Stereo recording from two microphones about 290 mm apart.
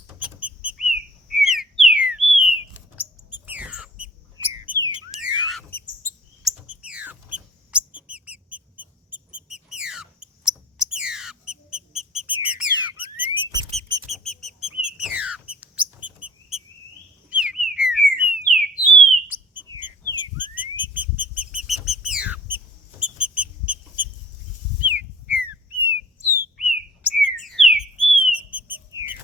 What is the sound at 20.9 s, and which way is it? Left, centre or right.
Bird, centre.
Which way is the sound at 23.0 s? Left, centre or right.
Centre.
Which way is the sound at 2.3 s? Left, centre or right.
Centre.